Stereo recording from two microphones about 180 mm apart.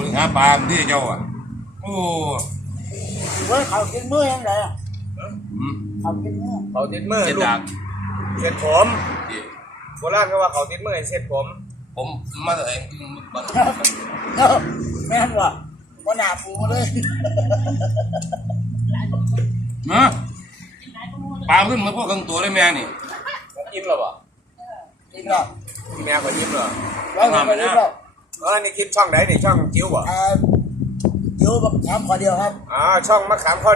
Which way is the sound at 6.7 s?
15° right (ahead or behind).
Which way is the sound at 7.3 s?
Centre (ahead or behind).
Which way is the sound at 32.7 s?
15° right (ahead or behind).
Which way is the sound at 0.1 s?
10° right (ahead or behind).